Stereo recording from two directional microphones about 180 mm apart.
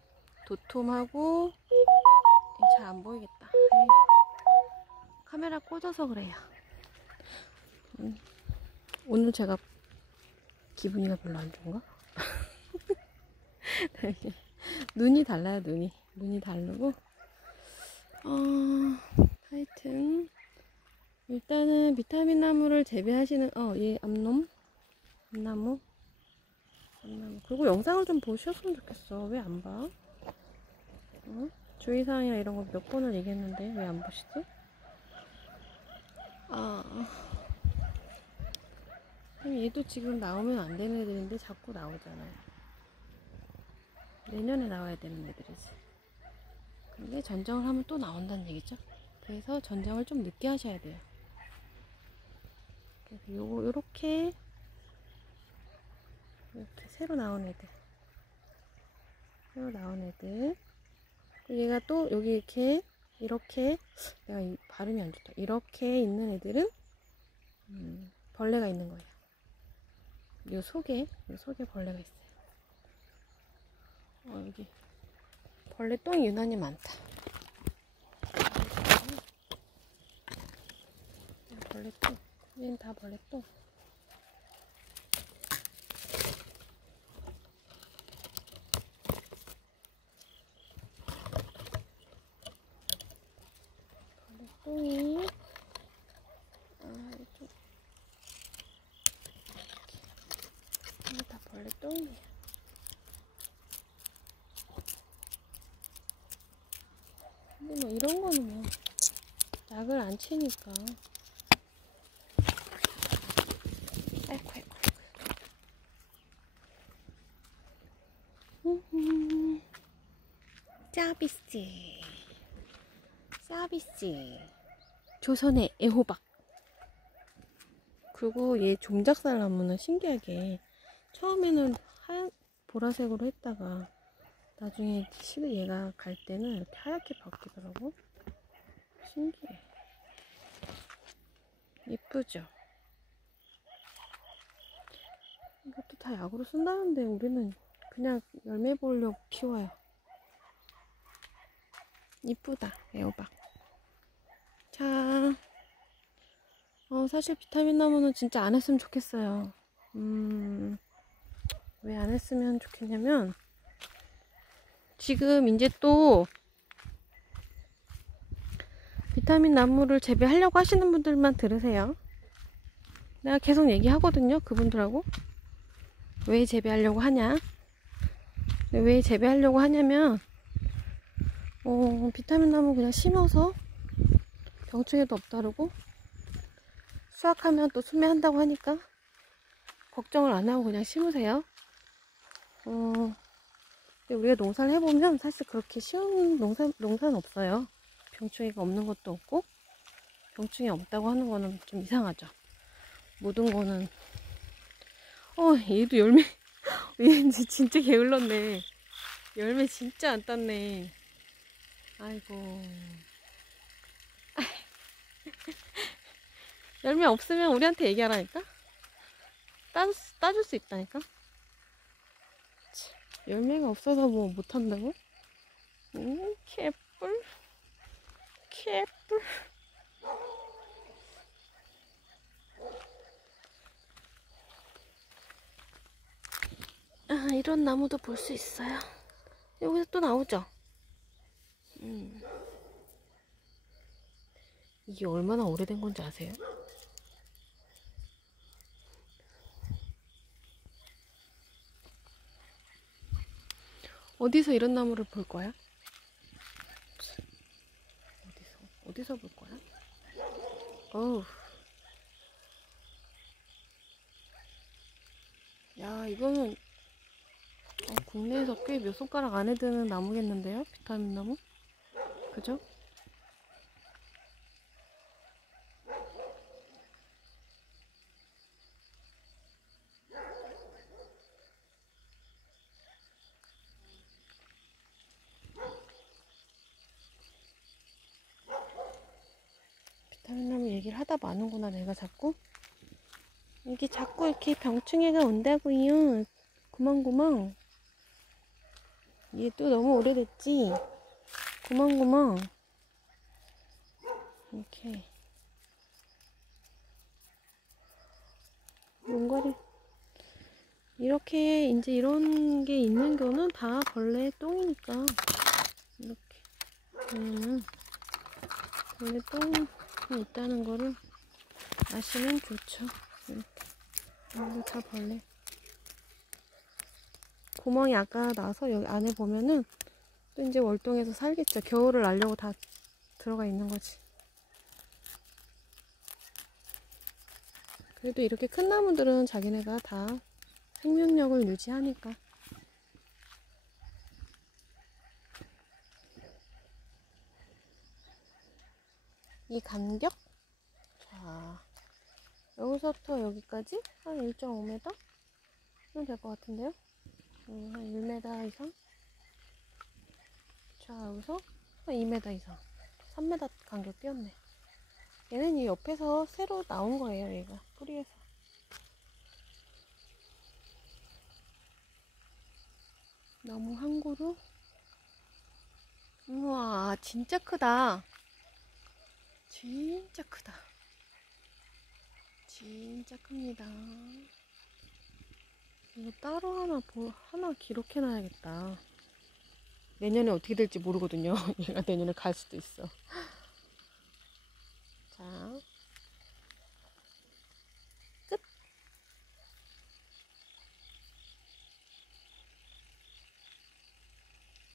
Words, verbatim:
도톰하고 잘 안 보이겠다. 에이. 카메라 꽂아서 그래요. 음. 오늘 제가 기분이가 별로 안 좋은가? 눈이 달라요. 눈이 눈이 다르고 어, 하여튼 일단은 비타민 나무를 재배하시는 어, 이 암놈 암나무 암나무 그리고 영상을 좀 보셨으면 좋겠어. 왜 안 봐? 어? 주의사항이나 이런 거 몇 번을 얘기했는데 왜 안 보시지? 아, 얘도 지금 나오면 안 되는 애들인데 자꾸 나오잖아요. 내년에 나와야 되는 애들이지. 근데 전정을 하면 또 나온다는 얘기죠. 그래서 전정을 좀 늦게 하셔야 돼요. 그래서 요거 요렇게 이렇게 새로 나온 애들, 새로 나온 애들. 얘가 또 여기 이렇게 이렇게 내가 이 발음이 안 좋다. 이렇게 있는 애들은 음, 벌레가 있는 거예요. 요 속에 요 속에 벌레가 있어요. 어, 여기 벌레 똥이 유난히 많다. 벌레 똥. 얘는 다 벌레 똥. 벌레 똥이 아, 좀 이게 다 벌레 똥이에요. 근데 뭐 이런 거는 뭐 약을 안 치니까. 아이고 아이고 아이고. 서비스 서비스 조선의 애호박. 그리고 얘 종작살 나무는 신기하게 처음에는 하얀 보라색으로 했다가 나중에 얘가 갈 때는 이렇게 하얗게 바뀌더라고. 신기해. 예쁘죠? 이것도 다 약으로 쓴다는데 우리는 그냥 열매 보려고 키워요. 이쁘다, 애호박. 자, 어, 사실 비타민 나무는 진짜 안 했으면 좋겠어요. 음, 왜 안 했으면 좋겠냐면, 지금 이제 또 비타민 나무를 재배하려고 하시는 분들만 들으세요. 내가 계속 얘기하거든요, 그분들하고. 왜 재배하려고 하냐? 왜 재배하려고 하냐면 어, 비타민 나무 그냥 심어서 병충해도 없다르고 수확하면 또 수매한다고 하니까 걱정을 안 하고 그냥 심으세요. 어, 우리가 농사를 해보면 사실 그렇게 쉬운 농사, 농사는 없어요. 병충해가 없는 것도 없고, 병충해 없다고 하는 거는 좀 이상하죠. 모든 거는. 어, 얘도 열매, 얘 진짜 게을렀네. 열매 진짜 안 땄네. 아이고. 열매 없으면 우리한테 얘기하라니까? 따, 따줄 수 있다니까? 열매가 없어서 뭐 못한다고? 오, 개뿔. 개뿔. 아, 이런 나무도 볼 수 있어요. 여기서 또 나오죠? 음. 이게 얼마나 오래된 건지 아세요? 어디서 이런 나무를 볼 거야? 어디서? 어디서 볼 거야? 어우. 야, 이거는 어, 국내에서 꽤 몇 손가락 안에 드는 나무겠는데요? 비타민 나무? 그죠? 비타민 나무 얘기를 하다 마는구나, 내가 자꾸. 이게 자꾸 이렇게 병충해가 온다고요. 구멍구멍. 얘 또 너무 오래됐지? 구멍구멍. 이렇게. 뭔가를. 이렇게, 이제 이런 게 있는 거는 다 벌레의 똥이니까. 이렇게. 그러면은, 벌레 똥이 있다는 거를 아시면 좋죠. 이렇게. 이거 다 벌레. 구멍이 아까 나서 여기 안에 보면은 또 이제 월동해서 살겠죠. 겨울을 날려고 다 들어가 있는 거지. 그래도 이렇게 큰 나무들은 자기네가 다 생명력을 유지하니까. 이 간격? 자, 여기서부터 여기까지 한 일 점 오 미터? 면 될 것 같은데요? 음, 한 일 미터 이상? 자, 여기서 한 이 미터 이상. 삼 미터 간격 띄었네. 얘는 이 옆에서 새로 나온 거예요, 얘가. 뿌리에서. 나무 한 그루? 우와, 진짜 크다. 진짜 크다. 진짜 큽니다. 이거 따로 하나 보, 하나 기록해놔야겠다. 내년에 어떻게 될지 모르거든요. 얘가 내년에 갈 수도 있어. 자, 끝.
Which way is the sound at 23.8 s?
30° left (ahead or behind).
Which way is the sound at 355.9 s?
10° left (ahead or behind).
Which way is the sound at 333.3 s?
15° left (ahead or behind).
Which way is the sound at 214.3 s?
5° right (ahead or behind).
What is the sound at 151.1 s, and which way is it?
Dog, 15° left (ahead or behind).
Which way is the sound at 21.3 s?
30° left (ahead or behind).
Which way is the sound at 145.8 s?
15° left (ahead or behind).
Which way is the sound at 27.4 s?
15° left (ahead or behind).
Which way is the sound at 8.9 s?
20° left (ahead or behind).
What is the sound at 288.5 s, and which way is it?
Dog, 40° right (ahead or behind).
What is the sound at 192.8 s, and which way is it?
Speech, 10° left (ahead or behind).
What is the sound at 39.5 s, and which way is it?
Speech, 35° left (ahead or behind).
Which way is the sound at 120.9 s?
50° left (ahead or behind).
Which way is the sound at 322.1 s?
10° left (ahead or behind).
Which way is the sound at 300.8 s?
5° left (ahead or behind).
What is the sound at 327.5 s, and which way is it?
Speech, 15° left (ahead or behind).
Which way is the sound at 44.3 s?
10° left (ahead or behind).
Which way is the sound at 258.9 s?
5° left (ahead or behind).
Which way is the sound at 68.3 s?
20° left (ahead or behind).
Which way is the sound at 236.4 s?
Centre (ahead or behind).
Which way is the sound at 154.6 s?
40° left (ahead or behind).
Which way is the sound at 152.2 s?
45° left (ahead or behind).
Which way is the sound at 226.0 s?
10° left (ahead or behind).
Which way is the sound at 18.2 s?
35° left (ahead or behind).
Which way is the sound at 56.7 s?
15° left (ahead or behind).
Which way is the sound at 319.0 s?
20° left (ahead or behind).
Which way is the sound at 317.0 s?
10° left (ahead or behind).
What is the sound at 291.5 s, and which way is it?
Speech, 10° left (ahead or behind).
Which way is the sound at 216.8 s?
5° left (ahead or behind).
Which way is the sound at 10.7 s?
15° left (ahead or behind).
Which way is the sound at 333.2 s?
15° left (ahead or behind).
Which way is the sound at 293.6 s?
10° left (ahead or behind).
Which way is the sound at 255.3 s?
15° left (ahead or behind).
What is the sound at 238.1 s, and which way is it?
Speech, centre (ahead or behind).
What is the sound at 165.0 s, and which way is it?
Speech, 5° left (ahead or behind).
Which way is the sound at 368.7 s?
20° left (ahead or behind).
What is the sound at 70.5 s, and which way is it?
Speech, 20° left (ahead or behind).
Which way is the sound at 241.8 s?
Centre (ahead or behind).